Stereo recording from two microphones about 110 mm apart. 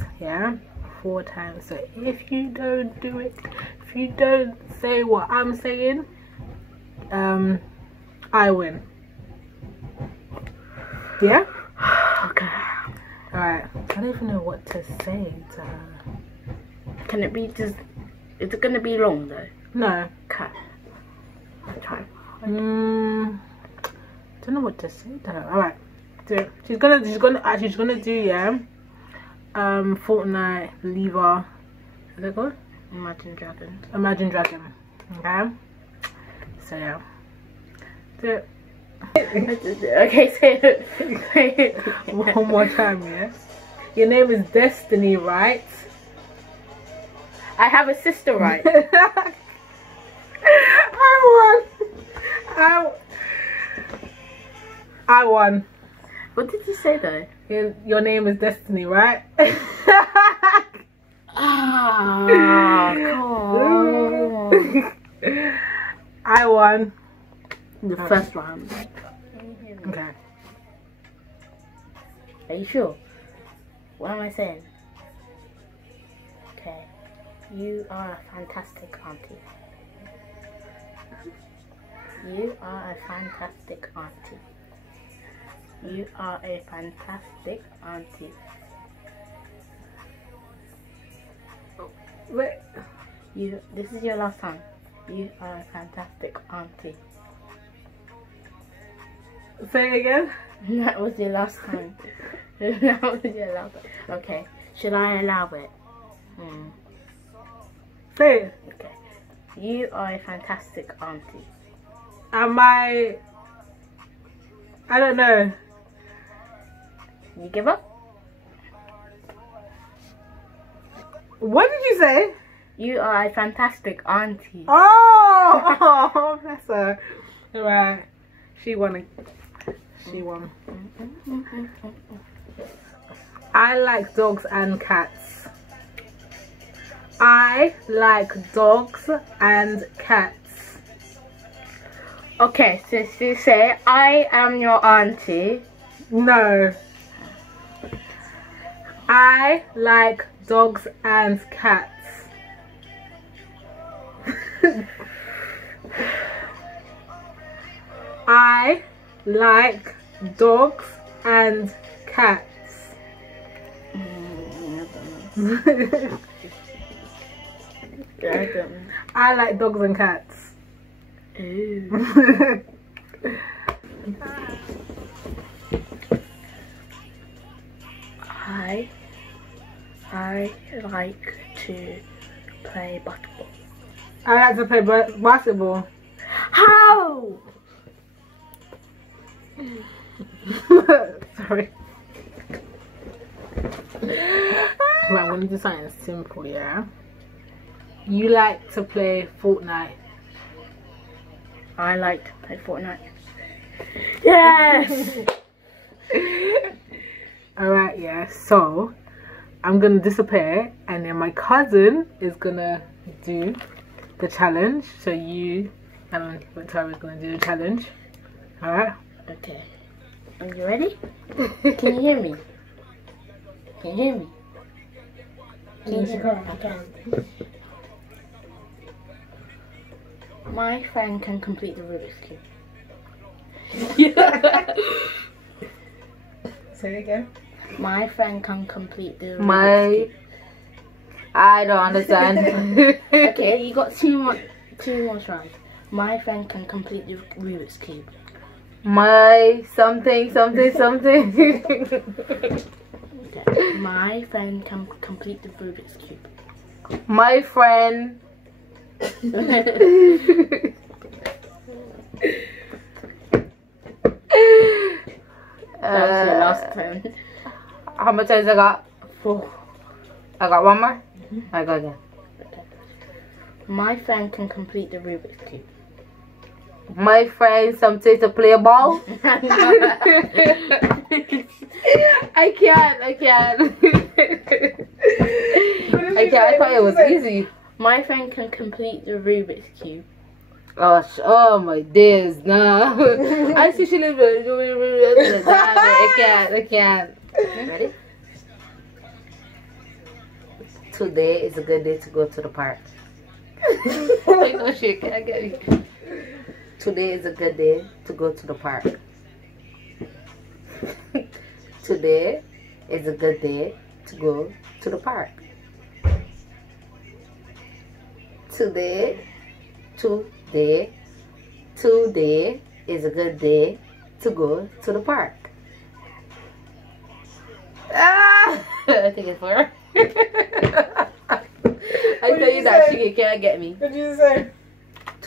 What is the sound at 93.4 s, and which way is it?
A woman's voice, 25° left (ahead or behind).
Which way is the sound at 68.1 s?
30° left (ahead or behind).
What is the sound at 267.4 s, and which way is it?
Speech, 30° right (ahead or behind).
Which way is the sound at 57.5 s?
25° right (ahead or behind).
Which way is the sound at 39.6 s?
40° left (ahead or behind).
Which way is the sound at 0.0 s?
25° right (ahead or behind).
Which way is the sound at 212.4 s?
40° right (ahead or behind).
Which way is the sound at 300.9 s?
35° right (ahead or behind).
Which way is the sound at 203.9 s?
30° left (ahead or behind).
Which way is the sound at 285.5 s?
55° right (ahead or behind).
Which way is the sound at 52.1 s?
30° right (ahead or behind).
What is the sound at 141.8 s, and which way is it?
Speech, 30° left (ahead or behind).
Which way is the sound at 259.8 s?
25° right (ahead or behind).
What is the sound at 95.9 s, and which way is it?
A woman's voice, 30° left (ahead or behind).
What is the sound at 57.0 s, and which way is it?
Speech, 25° left (ahead or behind).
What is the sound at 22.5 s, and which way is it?
Speech, 30° right (ahead or behind).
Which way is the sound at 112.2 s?
25° right (ahead or behind).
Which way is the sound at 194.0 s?
40° right (ahead or behind).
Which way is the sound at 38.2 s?
20° right (ahead or behind).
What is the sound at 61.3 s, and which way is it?
Speech, 40° left (ahead or behind).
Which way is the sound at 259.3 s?
40° left (ahead or behind).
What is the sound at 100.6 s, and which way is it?
Speech, 30° left (ahead or behind).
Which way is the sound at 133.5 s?
25° right (ahead or behind).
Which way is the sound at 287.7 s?
35° left (ahead or behind).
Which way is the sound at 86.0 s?
25° left (ahead or behind).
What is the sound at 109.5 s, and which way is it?
A woman's voice, 20° left (ahead or behind).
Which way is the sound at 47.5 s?
20° left (ahead or behind).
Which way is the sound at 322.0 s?
35° right (ahead or behind).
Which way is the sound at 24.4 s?
30° right (ahead or behind).